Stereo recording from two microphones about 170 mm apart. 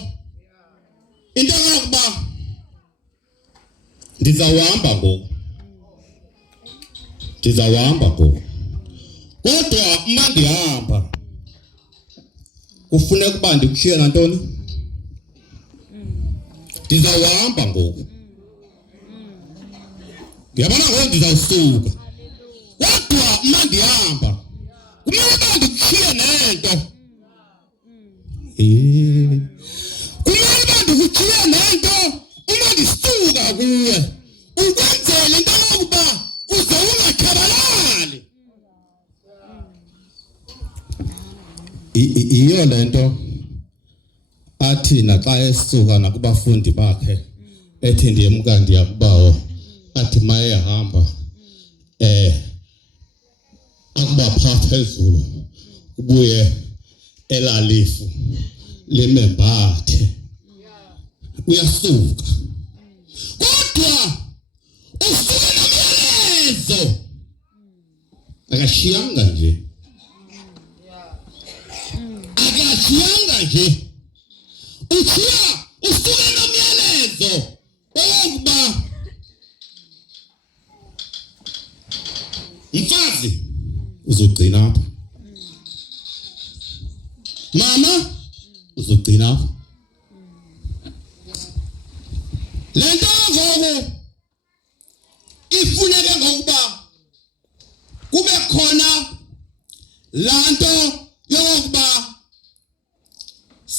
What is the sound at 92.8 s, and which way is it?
A man's voice, 55° left (ahead or behind).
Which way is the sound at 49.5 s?
25° left (ahead or behind).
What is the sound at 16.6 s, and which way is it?
Speech, 60° left (ahead or behind).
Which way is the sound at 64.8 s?
60° left (ahead or behind).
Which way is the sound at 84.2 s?
60° left (ahead or behind).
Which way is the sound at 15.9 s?
60° left (ahead or behind).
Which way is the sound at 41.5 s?
60° left (ahead or behind).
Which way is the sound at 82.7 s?
60° left (ahead or behind).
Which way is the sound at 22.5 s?
60° left (ahead or behind).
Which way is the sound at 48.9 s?
55° left (ahead or behind).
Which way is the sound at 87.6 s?
55° left (ahead or behind).